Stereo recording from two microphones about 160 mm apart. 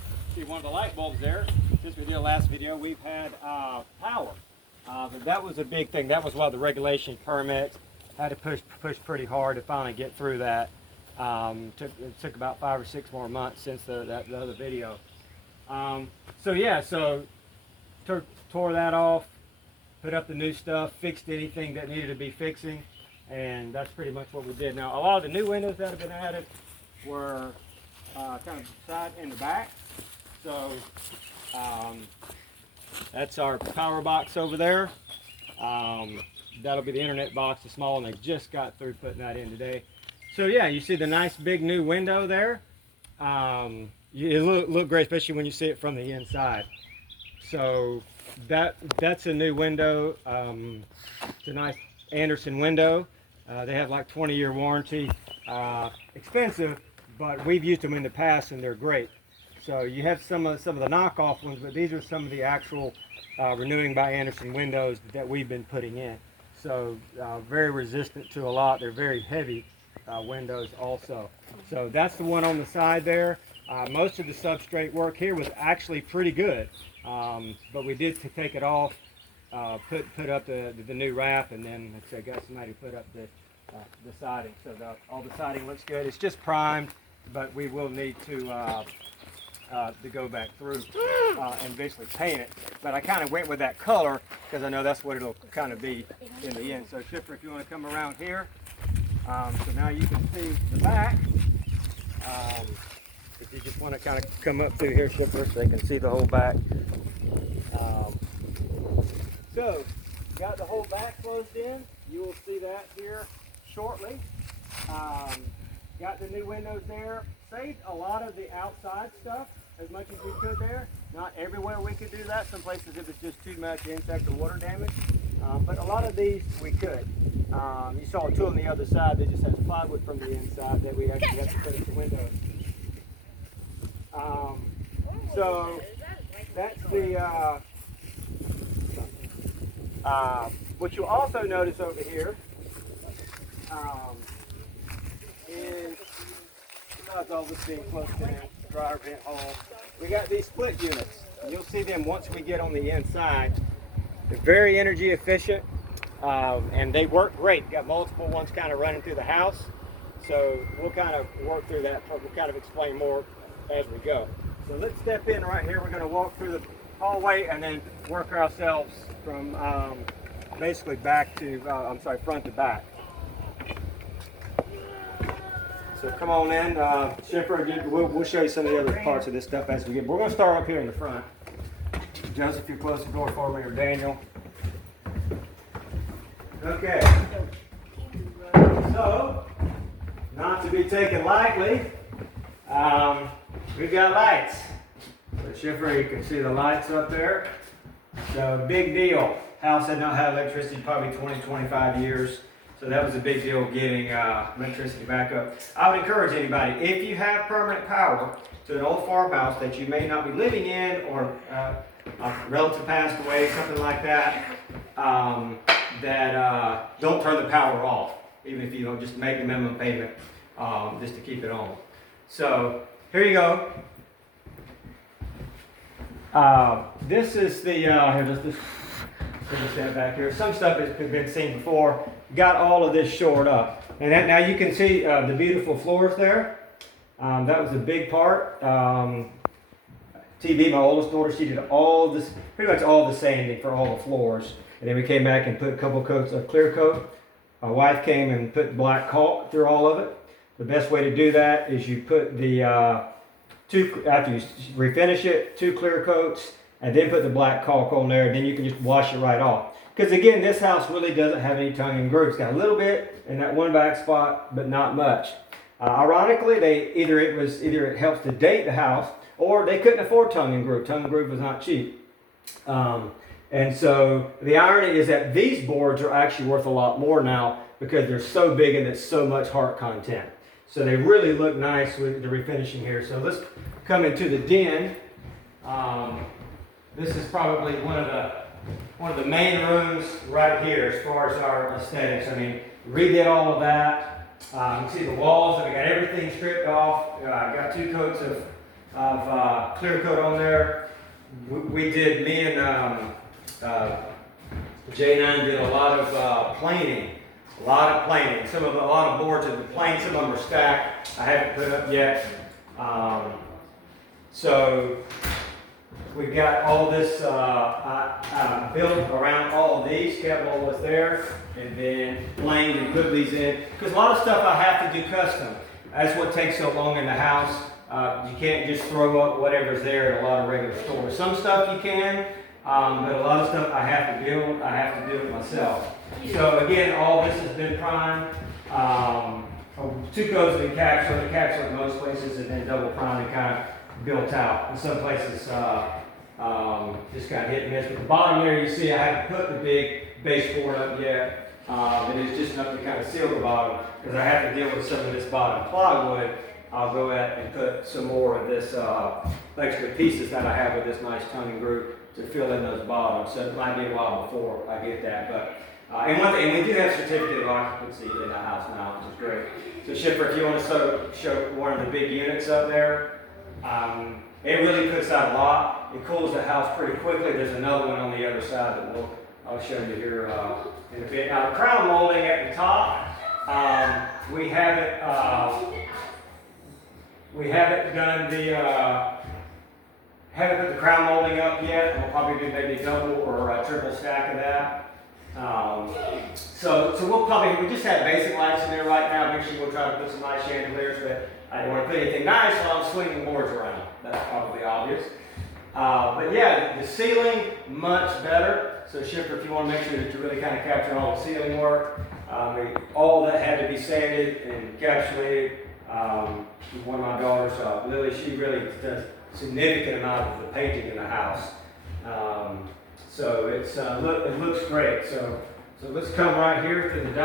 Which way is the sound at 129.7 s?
40° left (ahead or behind).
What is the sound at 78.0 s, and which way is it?
Speech, 80° right.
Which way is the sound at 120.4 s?
30° left (ahead or behind).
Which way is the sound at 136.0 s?
65° left (ahead or behind).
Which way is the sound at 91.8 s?
10° right (ahead or behind).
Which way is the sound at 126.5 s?
Centre (ahead or behind).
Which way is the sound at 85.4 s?
Centre (ahead or behind).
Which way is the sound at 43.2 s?
75° right (ahead or behind).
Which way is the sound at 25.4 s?
Centre (ahead or behind).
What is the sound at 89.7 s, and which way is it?
Speech, 5° right (ahead or behind).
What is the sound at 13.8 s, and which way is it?
Speech, 10° right (ahead or behind).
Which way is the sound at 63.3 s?
60° right (ahead or behind).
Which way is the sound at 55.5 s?
40° right (ahead or behind).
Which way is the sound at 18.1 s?
10° right (ahead or behind).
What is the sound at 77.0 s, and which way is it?
Speech, 55° right (ahead or behind).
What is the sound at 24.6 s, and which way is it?
Speech, 20° right (ahead or behind).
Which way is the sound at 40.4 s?
85° right.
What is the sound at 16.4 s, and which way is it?
Speech, 5° right (ahead or behind).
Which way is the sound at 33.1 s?
45° right (ahead or behind).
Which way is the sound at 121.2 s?
20° left (ahead or behind).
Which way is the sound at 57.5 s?
85° right.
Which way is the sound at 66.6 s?
20° right (ahead or behind).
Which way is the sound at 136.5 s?
50° left (ahead or behind).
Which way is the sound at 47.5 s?
85° right.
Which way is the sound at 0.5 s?
40° right (ahead or behind).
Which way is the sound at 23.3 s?
Centre (ahead or behind).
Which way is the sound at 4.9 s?
20° right (ahead or behind).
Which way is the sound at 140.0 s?
10° left (ahead or behind).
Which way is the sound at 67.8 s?
30° right (ahead or behind).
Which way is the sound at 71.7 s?
50° right (ahead or behind).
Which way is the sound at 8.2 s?
15° right (ahead or behind).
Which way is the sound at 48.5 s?
90° right.